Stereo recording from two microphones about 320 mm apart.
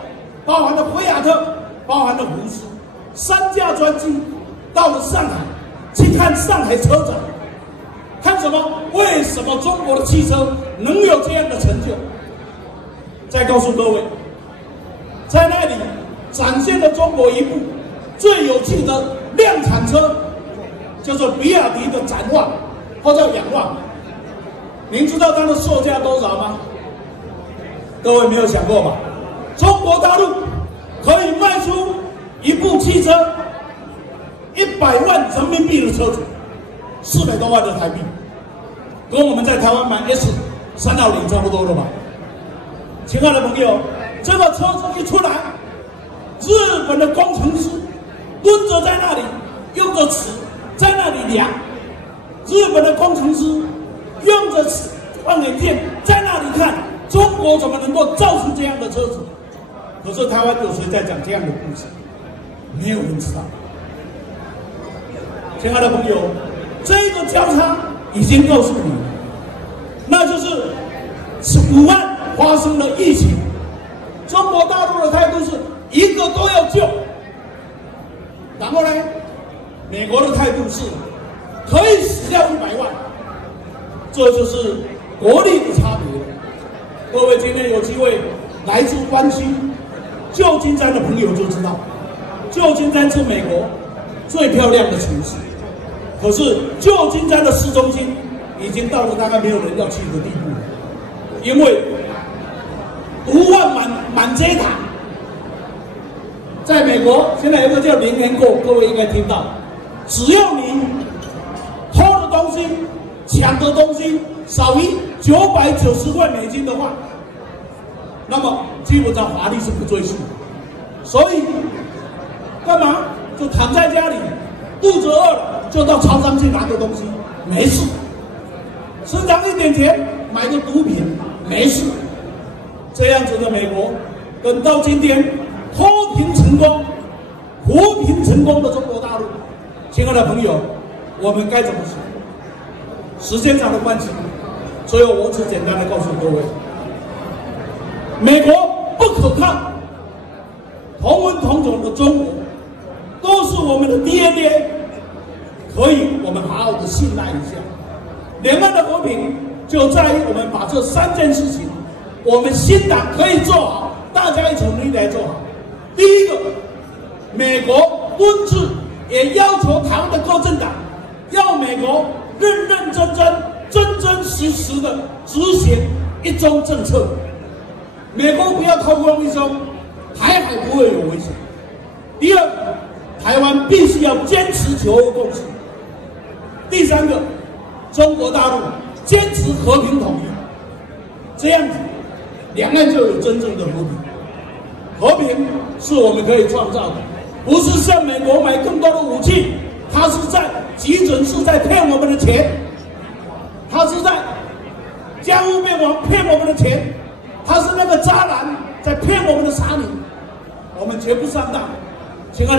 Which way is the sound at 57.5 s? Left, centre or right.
Centre.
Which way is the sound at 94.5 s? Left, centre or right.
Centre.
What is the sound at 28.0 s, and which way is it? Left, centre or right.
A man's voice, centre.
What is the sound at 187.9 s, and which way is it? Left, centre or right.
Speech, centre.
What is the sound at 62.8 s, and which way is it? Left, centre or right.
Music, centre.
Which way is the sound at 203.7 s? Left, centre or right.
Centre.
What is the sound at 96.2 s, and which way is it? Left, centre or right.
A man's voice, centre.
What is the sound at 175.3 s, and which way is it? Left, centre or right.
Speech, centre.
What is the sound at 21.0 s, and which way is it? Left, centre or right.
A man's voice, centre.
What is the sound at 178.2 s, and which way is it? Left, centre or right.
Speech, centre.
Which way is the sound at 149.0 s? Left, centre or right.
Centre.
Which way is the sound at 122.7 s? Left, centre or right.
Centre.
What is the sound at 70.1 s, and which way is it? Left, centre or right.
Music, centre.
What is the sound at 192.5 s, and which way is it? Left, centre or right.
Speech, centre.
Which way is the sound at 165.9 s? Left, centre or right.
Centre.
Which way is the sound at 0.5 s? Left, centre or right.
Centre.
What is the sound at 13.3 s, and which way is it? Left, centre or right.
A man's voice, centre.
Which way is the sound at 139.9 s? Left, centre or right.
Centre.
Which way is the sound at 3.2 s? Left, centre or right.
Centre.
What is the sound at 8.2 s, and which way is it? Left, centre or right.
A man's voice, centre.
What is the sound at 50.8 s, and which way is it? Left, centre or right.
Music, centre.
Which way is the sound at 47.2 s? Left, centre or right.
Centre.